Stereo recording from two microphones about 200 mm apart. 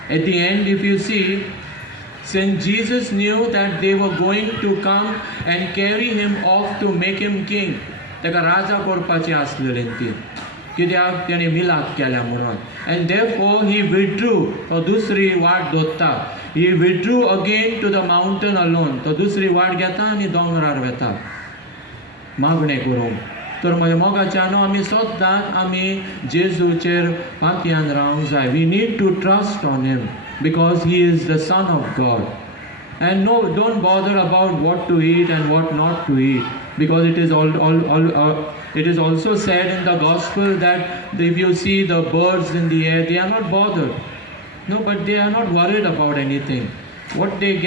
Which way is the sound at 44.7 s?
60° left (ahead or behind).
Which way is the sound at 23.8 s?
60° left (ahead or behind).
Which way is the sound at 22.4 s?
60° left (ahead or behind).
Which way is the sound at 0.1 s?
60° left (ahead or behind).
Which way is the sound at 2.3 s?
60° left (ahead or behind).